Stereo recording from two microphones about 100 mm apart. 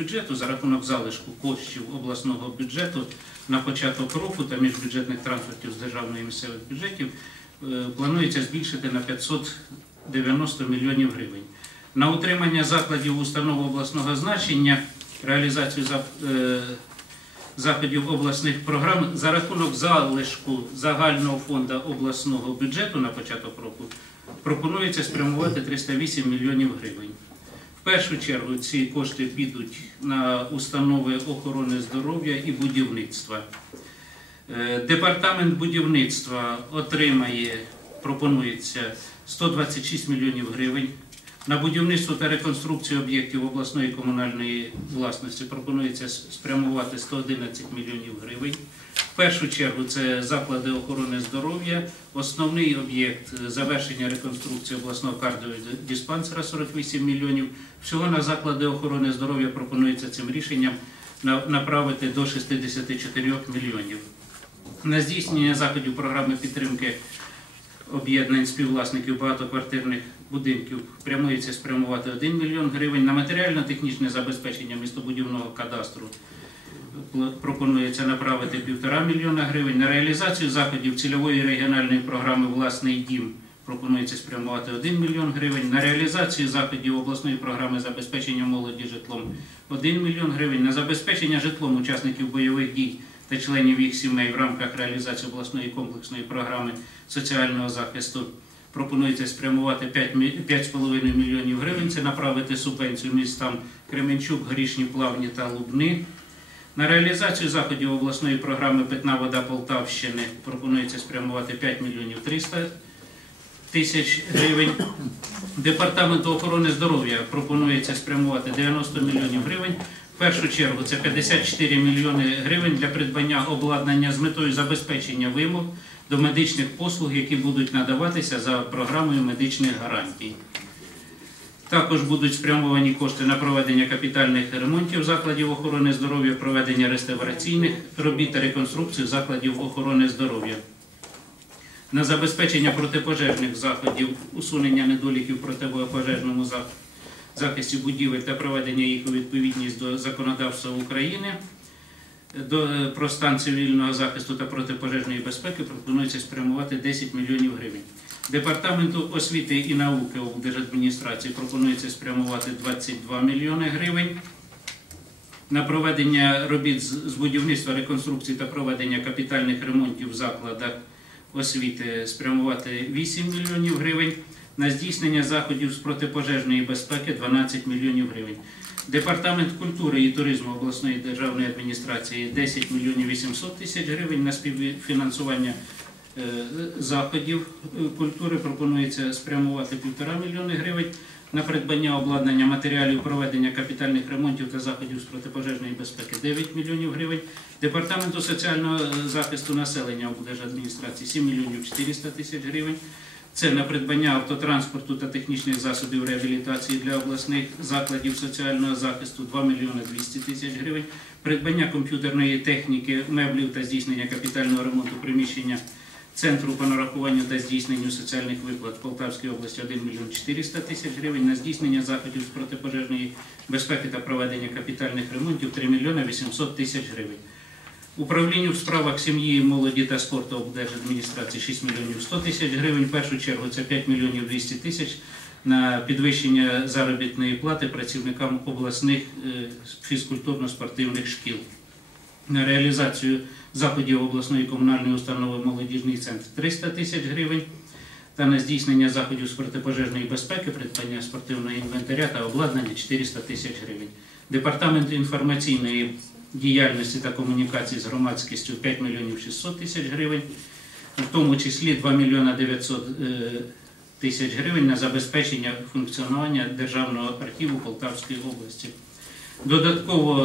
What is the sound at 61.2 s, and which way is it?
Speech, 5° left (ahead or behind).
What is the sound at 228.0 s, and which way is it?
A man's voice, 5° left (ahead or behind).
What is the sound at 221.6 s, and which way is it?
Speech, 10° left (ahead or behind).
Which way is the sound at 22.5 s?
10° left (ahead or behind).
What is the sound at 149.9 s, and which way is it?
A man's voice, 5° left (ahead or behind).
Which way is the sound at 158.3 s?
10° left (ahead or behind).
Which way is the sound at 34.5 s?
5° left (ahead or behind).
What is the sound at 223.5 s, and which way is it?
Speech, 10° left (ahead or behind).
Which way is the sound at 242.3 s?
10° left (ahead or behind).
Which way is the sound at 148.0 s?
10° left (ahead or behind).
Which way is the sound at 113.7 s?
5° left (ahead or behind).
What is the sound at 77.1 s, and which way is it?
A man's voice, 5° left (ahead or behind).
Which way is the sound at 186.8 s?
10° left (ahead or behind).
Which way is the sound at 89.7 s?
10° left (ahead or behind).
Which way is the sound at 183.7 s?
5° left (ahead or behind).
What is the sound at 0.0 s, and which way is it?
Speech, 5° left (ahead or behind).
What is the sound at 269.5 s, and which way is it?
Speech, 10° left (ahead or behind).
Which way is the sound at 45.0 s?
5° left (ahead or behind).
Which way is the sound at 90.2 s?
10° left (ahead or behind).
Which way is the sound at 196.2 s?
10° left (ahead or behind).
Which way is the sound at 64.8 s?
10° left (ahead or behind).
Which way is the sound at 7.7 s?
5° left (ahead or behind).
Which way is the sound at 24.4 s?
5° left (ahead or behind).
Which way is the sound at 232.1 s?
10° left (ahead or behind).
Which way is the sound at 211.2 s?
10° left (ahead or behind).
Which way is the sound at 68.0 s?
10° left (ahead or behind).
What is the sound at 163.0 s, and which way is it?
Speech, 10° left (ahead or behind).